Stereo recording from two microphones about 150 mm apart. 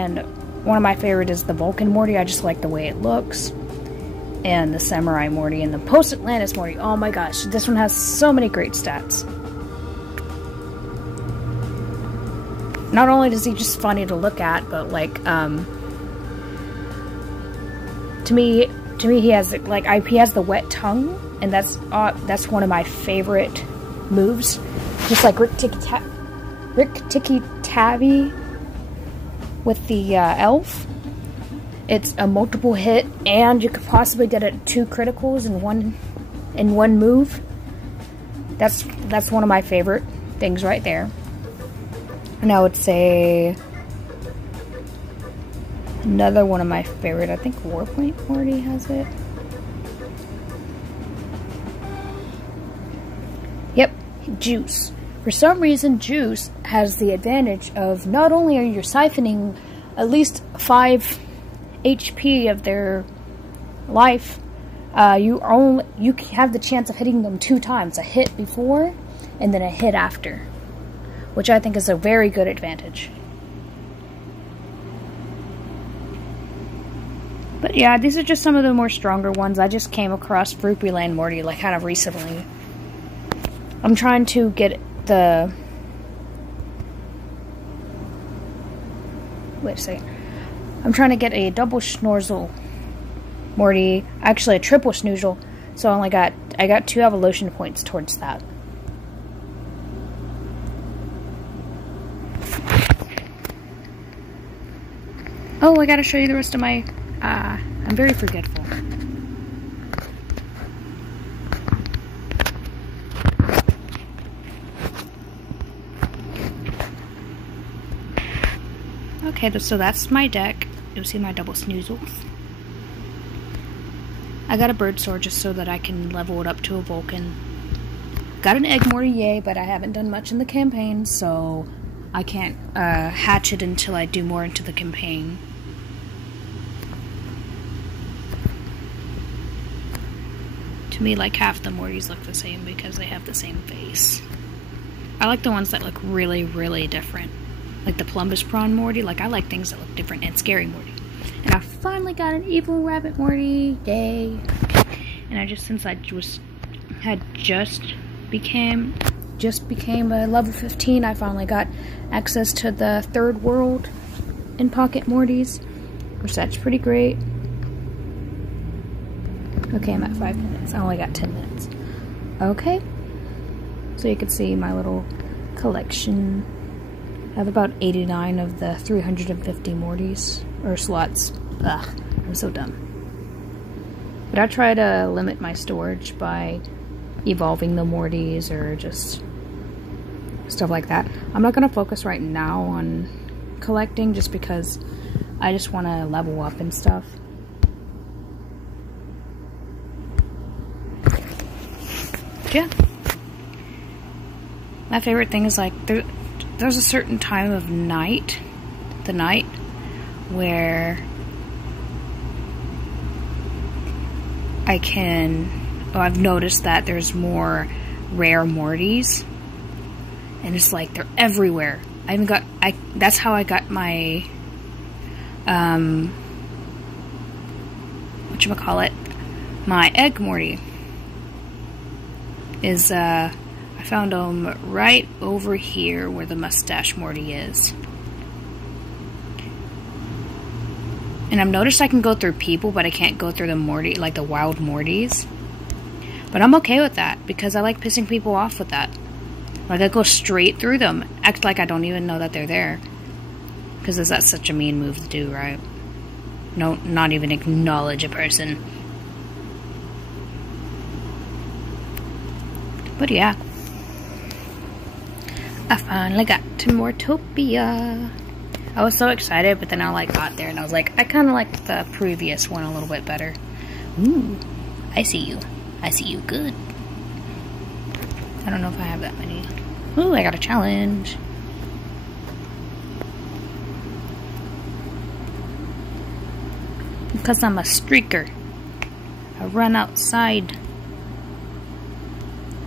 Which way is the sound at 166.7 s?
10° left (ahead or behind).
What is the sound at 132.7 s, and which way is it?
A woman's voice, 5° right (ahead or behind).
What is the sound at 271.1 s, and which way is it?
Speech, 20° right (ahead or behind).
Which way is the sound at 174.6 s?
5° right (ahead or behind).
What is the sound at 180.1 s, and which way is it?
Speech, 5° right (ahead or behind).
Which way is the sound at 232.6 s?
5° right (ahead or behind).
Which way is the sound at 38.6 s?
5° right (ahead or behind).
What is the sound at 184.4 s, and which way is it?
Speech, centre (ahead or behind).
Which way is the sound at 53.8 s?
5° right (ahead or behind).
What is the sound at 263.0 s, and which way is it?
Speech, 5° right (ahead or behind).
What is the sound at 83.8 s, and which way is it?
A woman's voice, centre (ahead or behind).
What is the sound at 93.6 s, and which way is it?
Speech, 5° left (ahead or behind).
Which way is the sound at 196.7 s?
15° left (ahead or behind).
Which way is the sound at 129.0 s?
50° right (ahead or behind).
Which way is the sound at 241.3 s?
5° right (ahead or behind).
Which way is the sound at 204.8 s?
10° right (ahead or behind).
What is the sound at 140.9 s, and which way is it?
Speech, 25° right (ahead or behind).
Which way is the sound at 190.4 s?
Centre (ahead or behind).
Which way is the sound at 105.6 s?
10° right (ahead or behind).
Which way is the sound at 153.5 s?
35° right (ahead or behind).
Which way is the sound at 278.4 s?
5° right (ahead or behind).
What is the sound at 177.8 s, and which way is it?
A woman's voice, centre (ahead or behind).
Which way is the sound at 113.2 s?
10° right (ahead or behind).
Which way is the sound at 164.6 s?
Centre (ahead or behind).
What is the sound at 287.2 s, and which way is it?
Speech, 10° right (ahead or behind).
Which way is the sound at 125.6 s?
25° right (ahead or behind).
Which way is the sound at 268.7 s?
10° right (ahead or behind).